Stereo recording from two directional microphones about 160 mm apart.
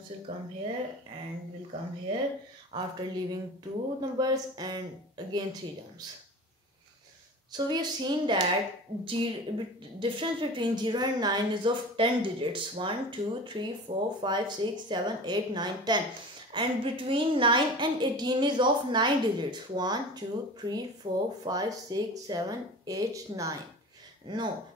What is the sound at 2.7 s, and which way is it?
A woman's voice, 25° right (ahead or behind).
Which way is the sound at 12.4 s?
30° right (ahead or behind).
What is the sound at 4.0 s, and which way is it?
A woman's voice, 25° right (ahead or behind).